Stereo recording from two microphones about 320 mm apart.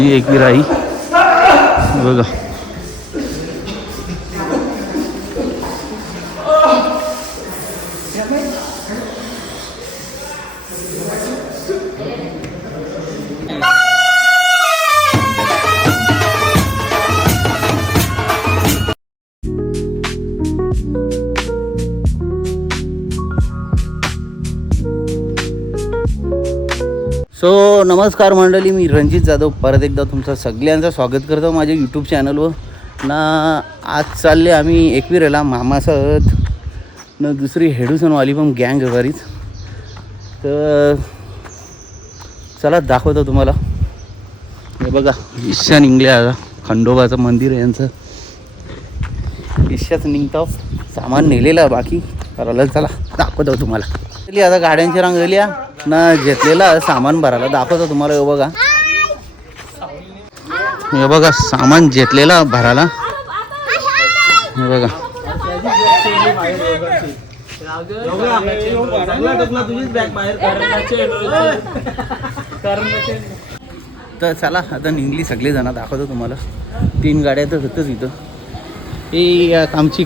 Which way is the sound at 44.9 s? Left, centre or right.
Right.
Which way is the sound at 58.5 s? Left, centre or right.
Centre.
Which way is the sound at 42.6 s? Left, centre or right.
Centre.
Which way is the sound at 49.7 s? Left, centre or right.
Centre.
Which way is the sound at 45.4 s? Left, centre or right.
Centre.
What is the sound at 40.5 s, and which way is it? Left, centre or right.
Speech, centre.